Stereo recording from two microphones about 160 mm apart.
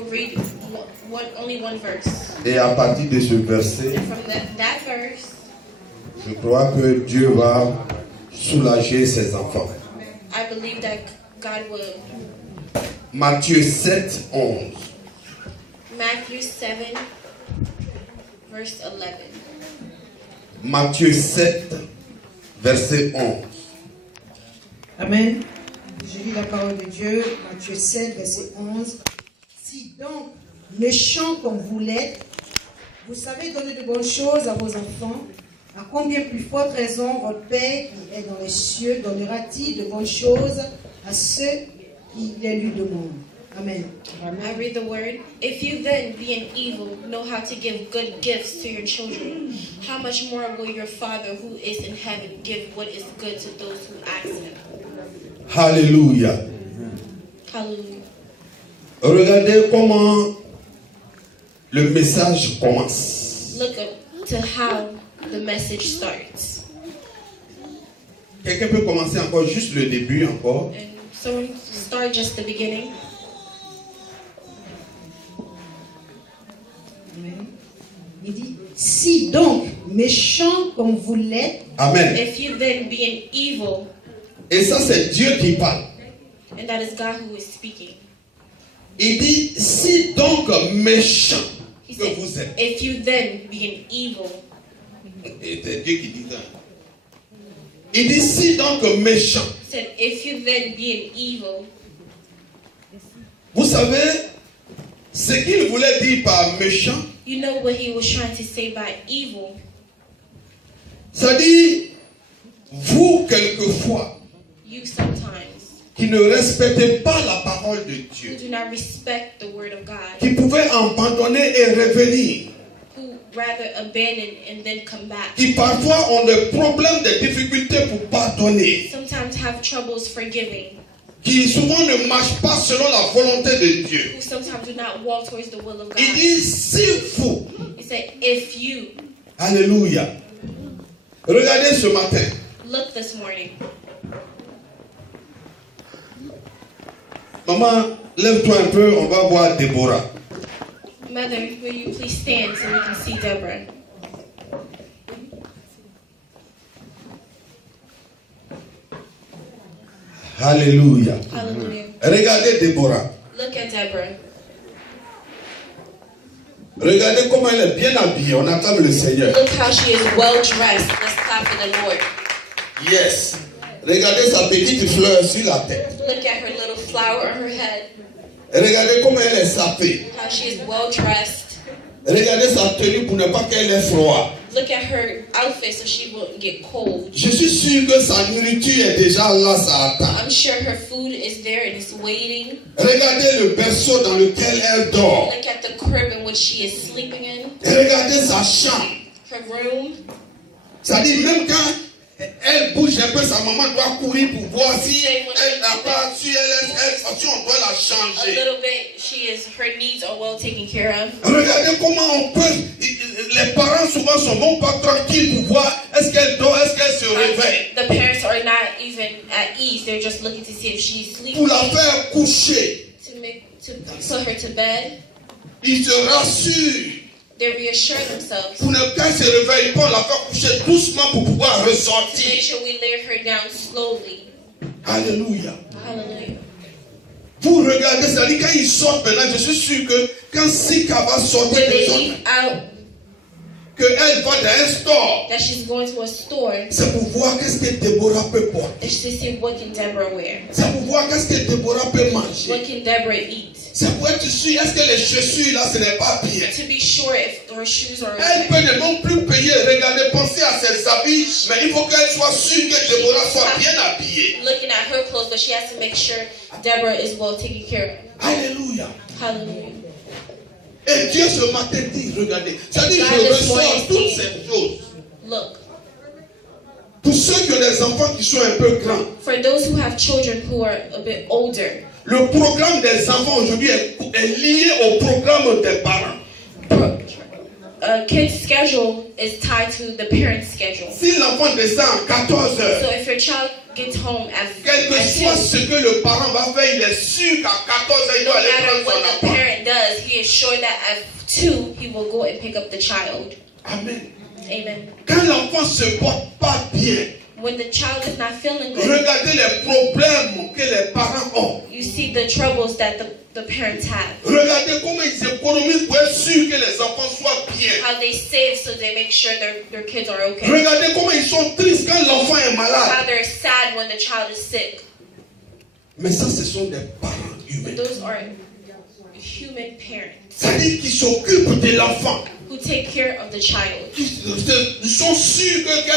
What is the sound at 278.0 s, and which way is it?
A man's voice, 20° left (ahead or behind).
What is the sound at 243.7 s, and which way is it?
A man's voice, 20° left (ahead or behind).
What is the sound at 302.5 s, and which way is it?
A woman's voice, 15° left (ahead or behind).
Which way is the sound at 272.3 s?
20° left (ahead or behind).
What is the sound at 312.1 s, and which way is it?
Speech, 15° left (ahead or behind).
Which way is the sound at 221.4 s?
25° left (ahead or behind).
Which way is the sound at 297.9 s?
10° left (ahead or behind).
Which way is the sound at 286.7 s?
10° left (ahead or behind).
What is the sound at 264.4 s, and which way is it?
A man's voice, 20° left (ahead or behind).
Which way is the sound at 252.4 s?
20° left (ahead or behind).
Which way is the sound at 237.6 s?
20° left (ahead or behind).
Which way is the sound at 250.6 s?
20° left (ahead or behind).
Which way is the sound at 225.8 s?
25° left (ahead or behind).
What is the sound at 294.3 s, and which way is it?
A woman's voice, 10° left (ahead or behind).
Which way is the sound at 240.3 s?
20° left (ahead or behind).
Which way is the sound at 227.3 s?
25° left (ahead or behind).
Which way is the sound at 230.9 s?
20° left (ahead or behind).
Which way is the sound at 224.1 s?
25° left (ahead or behind).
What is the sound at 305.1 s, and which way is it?
A woman's voice, 15° left (ahead or behind).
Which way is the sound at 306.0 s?
10° left (ahead or behind).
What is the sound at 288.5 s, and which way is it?
A woman's voice, 15° left (ahead or behind).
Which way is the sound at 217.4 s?
10° left (ahead or behind).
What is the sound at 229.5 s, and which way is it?
A woman's voice, 15° left (ahead or behind).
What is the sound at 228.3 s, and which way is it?
Music, 25° left (ahead or behind).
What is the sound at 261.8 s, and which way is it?
A man's voice, 20° left (ahead or behind).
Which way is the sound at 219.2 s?
15° left (ahead or behind).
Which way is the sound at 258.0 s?
20° left (ahead or behind).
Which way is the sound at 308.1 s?
15° left (ahead or behind).